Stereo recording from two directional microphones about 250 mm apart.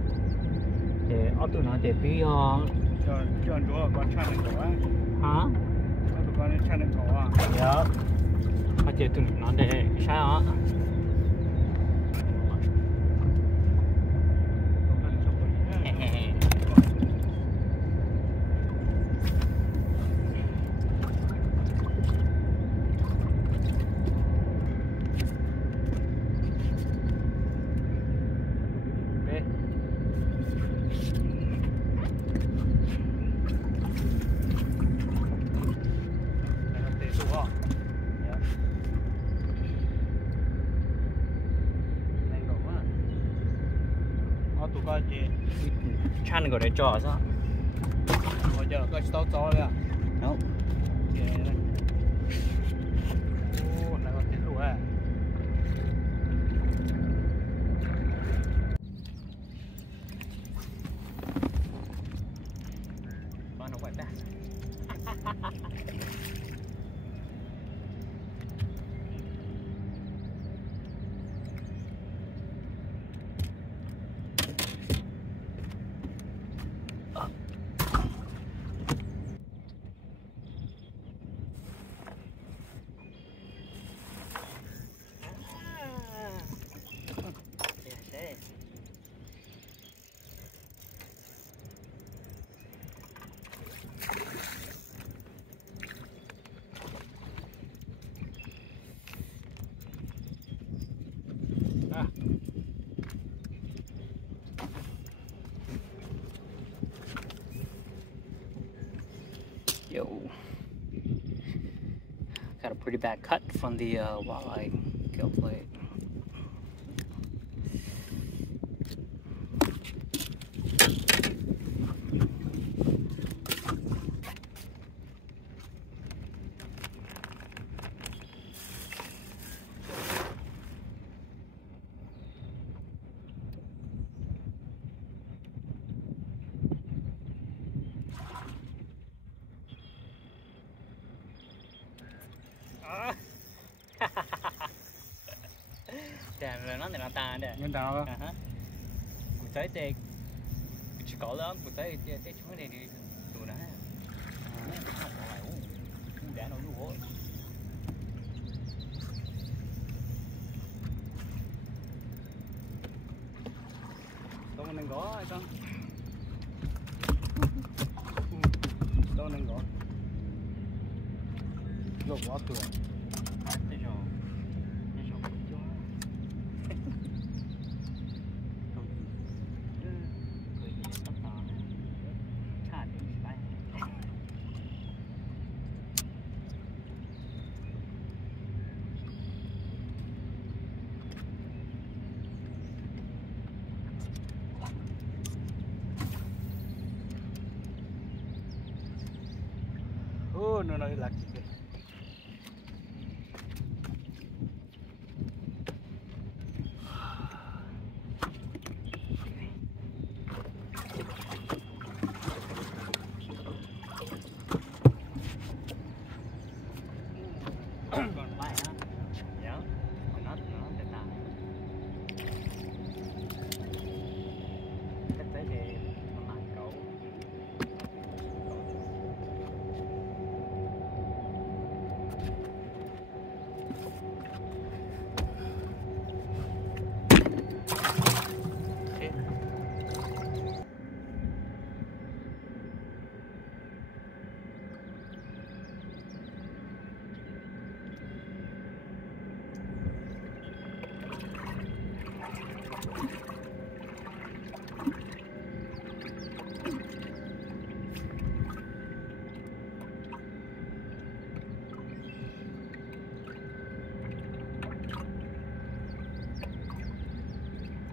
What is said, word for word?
để ở tụi nó để bây giờ cho cho anh chúa con chăn được cổ á hả tụi con chăn được cổ à dạ họ để tụi nó để sao á chăn của đấy trò sao? Bây giờ có tao to rồi à? Không. Ô, này có tiền luôn à? Bạn nó quậy ta. Yo, got a pretty bad cut from the uh, walleye gill plate. Rồi nó thì nó ta đấy. Nhân tao không? Hả? Cụ thấy thì chỉ có lắm, cụ thấy thì cái chỗ này thì đủ đó. Đã nó đủ rồi. Đâu nên gõ hay không? Đâu nên gõ? Lột gõ tường. Oh, no, no, like it.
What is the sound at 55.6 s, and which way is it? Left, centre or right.
Vehicle, left.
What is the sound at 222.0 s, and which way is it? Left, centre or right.
Boat, left.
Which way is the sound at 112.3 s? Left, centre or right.
Centre.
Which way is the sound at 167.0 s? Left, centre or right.
Centre.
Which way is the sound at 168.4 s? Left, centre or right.
Centre.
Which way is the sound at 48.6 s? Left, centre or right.
Centre.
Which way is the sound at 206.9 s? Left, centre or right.
Centre.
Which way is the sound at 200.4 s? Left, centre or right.
Centre.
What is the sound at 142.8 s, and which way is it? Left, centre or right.
Vehicle, centre.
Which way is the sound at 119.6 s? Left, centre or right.
Centre.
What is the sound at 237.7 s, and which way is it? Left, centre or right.
Sewing machine, centre.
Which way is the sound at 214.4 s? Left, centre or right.
Centre.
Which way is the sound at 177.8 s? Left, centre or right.
Centre.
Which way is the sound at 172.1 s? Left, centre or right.
Centre.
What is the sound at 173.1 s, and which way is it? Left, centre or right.
Keys jangling, centre.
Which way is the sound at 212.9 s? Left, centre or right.
Right.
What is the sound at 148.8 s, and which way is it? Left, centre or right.
Vehicle, left.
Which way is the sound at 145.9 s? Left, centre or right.
Centre.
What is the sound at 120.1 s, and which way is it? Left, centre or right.
Vehicle, right.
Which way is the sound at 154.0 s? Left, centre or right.
Left.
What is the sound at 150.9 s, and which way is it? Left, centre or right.
Speech, centre.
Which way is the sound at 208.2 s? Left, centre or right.
Centre.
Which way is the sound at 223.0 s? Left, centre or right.
Left.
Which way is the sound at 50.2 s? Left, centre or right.
Centre.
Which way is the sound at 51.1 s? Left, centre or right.
Left.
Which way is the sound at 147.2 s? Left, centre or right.
Centre.